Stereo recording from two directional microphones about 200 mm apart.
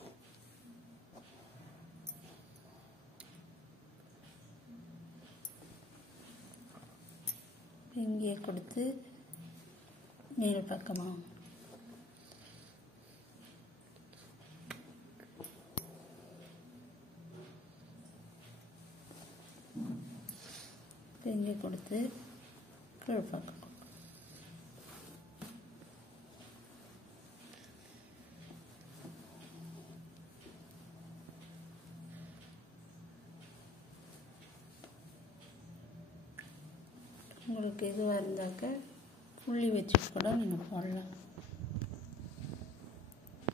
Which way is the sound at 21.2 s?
35° left (ahead or behind).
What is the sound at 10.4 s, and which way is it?
A woman's voice, 40° left (ahead or behind).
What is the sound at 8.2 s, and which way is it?
A woman's voice, 40° left (ahead or behind).